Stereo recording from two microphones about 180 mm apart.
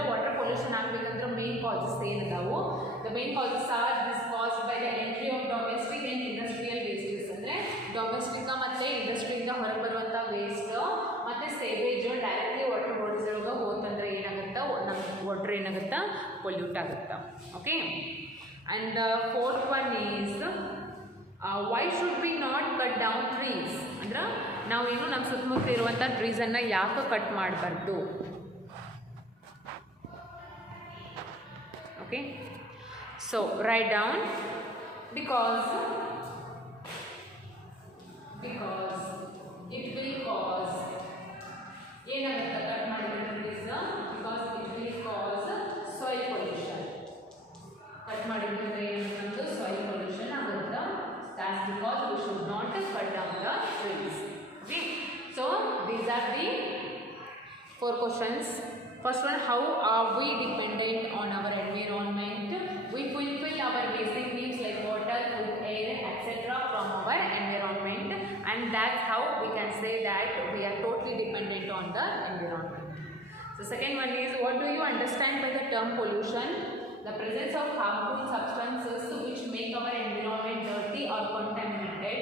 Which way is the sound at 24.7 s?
10° right (ahead or behind).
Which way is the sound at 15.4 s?
10° right (ahead or behind).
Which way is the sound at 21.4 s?
15° right (ahead or behind).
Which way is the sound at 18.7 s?
20° right (ahead or behind).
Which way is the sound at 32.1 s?
5° right (ahead or behind).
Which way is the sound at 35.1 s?
15° left (ahead or behind).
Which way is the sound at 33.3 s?
5° right (ahead or behind).